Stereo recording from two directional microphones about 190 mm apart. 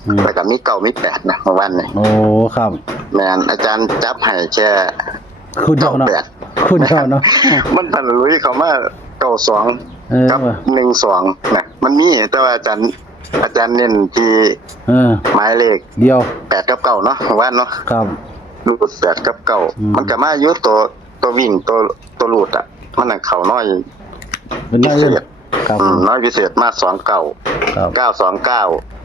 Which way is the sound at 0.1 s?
20° right (ahead or behind).